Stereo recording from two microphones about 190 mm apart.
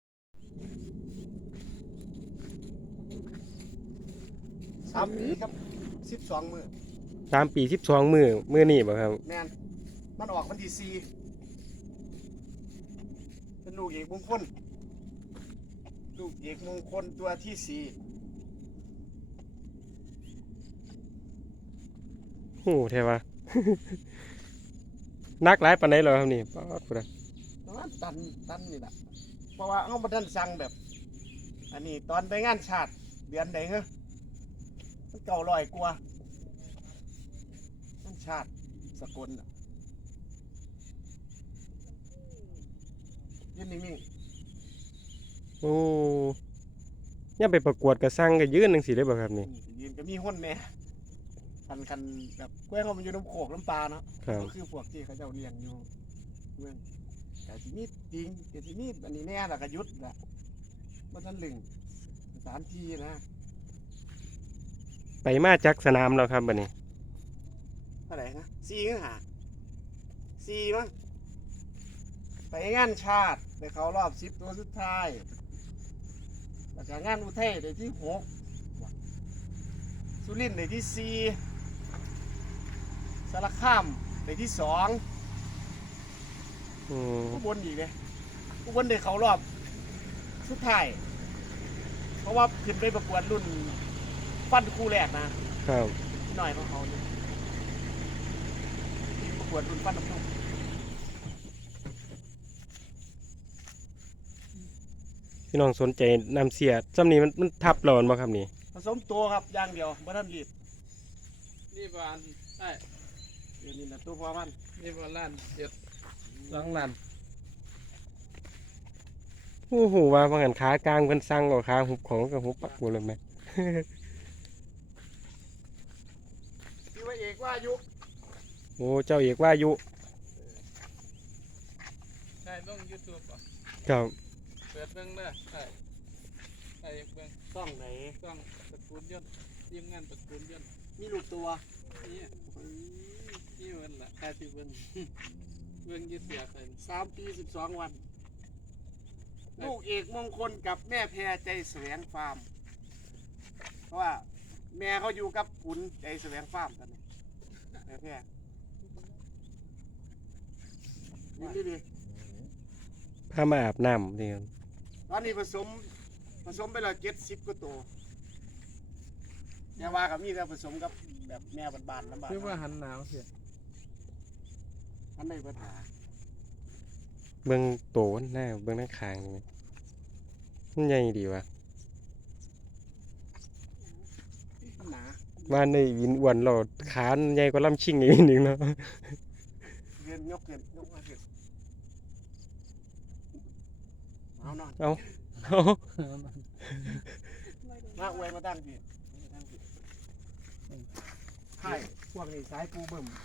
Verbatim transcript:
สามปีครับสิบสองมือสามปีสิบสองมือมือนี่บ่ครับแม่นมันออกวันที่สี่เป็นลูกเอกมงคลลูกเอกมงคลตัวที่สี่โอ้เท่ว่ะนักหลายปานใดเหรอครับนี่ป๊อดพุ่นน่ะประมาณตันตันนี่แหละเพราะว่าเฮาบ่ทันสั่งแบบอันนี้ตอนไปงานชาติเดือนใดเหรอมันเก้าร้อยกว่างานชาติสกลน่ะยืนนิ่งๆโอ้ยังไปประกวดกับสั่งก็ยืนจังซี่ได้บ่ครับนี่ยืนก็มีห้นแม่คันคันแบบกล้วยเขามันอยู่น้ำโขกน้ำปลาเนาะก็คือพวกที่เขาเจ้าเลี้ยงอยู่เมืองแต่ที่นี่จริงแต่ที่นี่อันนี้แน่ละกระยุทธ์แหละมันท่านลึงสามทีนะไปมาจากสนามแล้วครับบัดนี้เท่าไหร่นะสี่ก็หาสี่มั้งไปงานชาติไปเขารอบสิบตัวสุดท้ายแล้วก็งานอุทัยในที่หกสุรินทร์ในที่สี่สารคามในที่สองอุบลอีกเลยอุบลได้เขารอบสุดท้ายเพราะว่าขึ้นไปประกวดรุ่นฟันคู่แรกนะครับหน่อยของเขาเนี่ยประกวดรุ่นฟันน้ำนมพี่น้องสนใจนำเสียดซ้ำนี้มันมันทับหลอนบ่ครับนี่ผสมตัวครับอย่างเดียวบ่ทันรีดนี่บานใช่เดี๋ยวนี้นะตัวพอมันนี่บานล้านเจ็ดสองล้านโอ้โหว่าบางอันขากลางเป็นสั่งกว่าขาหุบของกับหุบปักหมดเลยไหมชื่อว่าเอกว่ายุโอ้เจ้าเอกว่ายุใช่ต้องยูทูบป่ะครับเปิดเบิ้งเลยใช่ใช่เบิ้งช่องไหนช่องตระกูลยนต์ทีมงานตระกูลยนต์มีลูกตัวนี่นี่เบิ้งละแค่ที่เบิ้งเบิ้งยืดเสียเป็นสามปีสิบสองวันลูกเอกมงคลกับแม่แพรใจแสวงฟาร์มเพราะว่าแม่เขาอยู่กับขุนใจแสวงฟาร์มกันแม่แพรนี่ดีพามาอาบน้ำนี่ตอนนี้ผสมผสมไปแล้วเจ็ดสิบก็ตัวแม่ว่ากับมีแต่ผสมกับแบบแม่บานๆน้ำบานคือว่าหันหนาวเสียหันในปัญหาเบื้องโตนหน้าเบื้องหน้าคางนี่มันใหญ่ดีวะว่าในวินอ้วนเราขานใหญ่กว่าลำชิงอีกนิดนึงเนาะเรียนยกเรียนยกมาเรียนเอาหน่อยเอาเอามาอวยมาตั้งดิใช่พวกนี้สายปูเบิ่ม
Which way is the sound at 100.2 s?
30° right (ahead or behind).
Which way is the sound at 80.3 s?
15° left (ahead or behind).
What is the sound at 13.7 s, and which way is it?
A man's voice, 15° left (ahead or behind).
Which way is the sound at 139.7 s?
35° left (ahead or behind).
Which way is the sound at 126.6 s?
5° right (ahead or behind).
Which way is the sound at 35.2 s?
15° left (ahead or behind).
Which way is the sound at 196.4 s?
Centre (ahead or behind).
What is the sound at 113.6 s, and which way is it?
Speech, 15° left (ahead or behind).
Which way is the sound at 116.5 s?
25° right (ahead or behind).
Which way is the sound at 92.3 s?
10° left (ahead or behind).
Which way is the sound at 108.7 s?
15° left (ahead or behind).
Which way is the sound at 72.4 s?
15° left (ahead or behind).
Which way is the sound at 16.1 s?
15° left (ahead or behind).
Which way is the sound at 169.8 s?
5° left (ahead or behind).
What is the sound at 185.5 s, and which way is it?
Speech, 5° right (ahead or behind).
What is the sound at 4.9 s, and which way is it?
Speech, 20° left (ahead or behind).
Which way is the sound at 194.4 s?
15° left (ahead or behind).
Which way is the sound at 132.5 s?
5° left (ahead or behind).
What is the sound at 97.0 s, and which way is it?
Vehicle, 30° right (ahead or behind).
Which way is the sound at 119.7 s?
15° right (ahead or behind).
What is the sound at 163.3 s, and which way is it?
Speech, 5° left (ahead or behind).